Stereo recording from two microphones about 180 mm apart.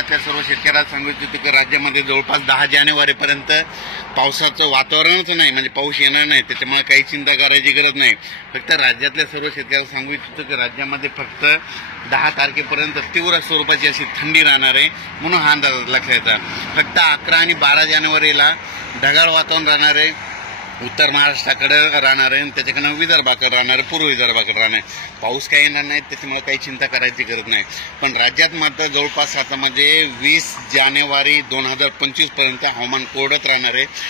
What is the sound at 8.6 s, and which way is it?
Speech, 85° right.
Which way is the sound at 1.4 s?
60° right (ahead or behind).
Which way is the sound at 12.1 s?
70° right (ahead or behind).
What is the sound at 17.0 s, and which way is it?
Speech, 70° right (ahead or behind).